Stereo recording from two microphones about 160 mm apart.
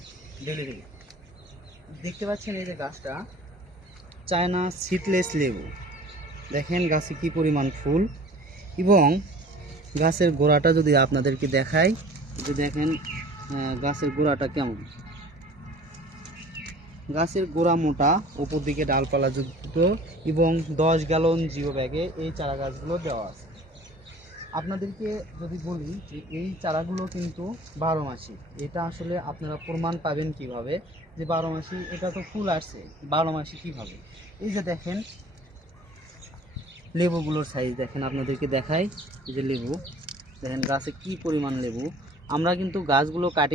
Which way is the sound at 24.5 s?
25° right (ahead or behind).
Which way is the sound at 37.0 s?
25° right (ahead or behind).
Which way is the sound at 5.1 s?
60° right (ahead or behind).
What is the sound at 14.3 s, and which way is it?
Speech, 35° right (ahead or behind).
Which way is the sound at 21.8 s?
35° right (ahead or behind).